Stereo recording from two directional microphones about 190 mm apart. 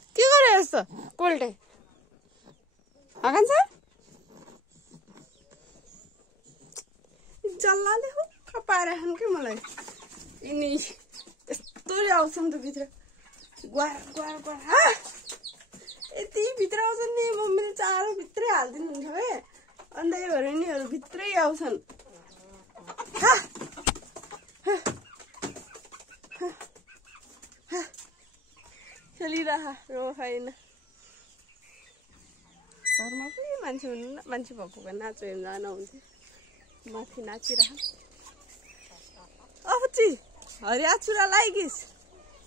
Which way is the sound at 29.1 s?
15° right (ahead or behind).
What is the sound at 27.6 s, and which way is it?
Dog, 15° right (ahead or behind).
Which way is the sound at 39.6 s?
10° right (ahead or behind).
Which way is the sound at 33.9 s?
5° right (ahead or behind).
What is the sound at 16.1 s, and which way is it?
Speech, 20° right (ahead or behind).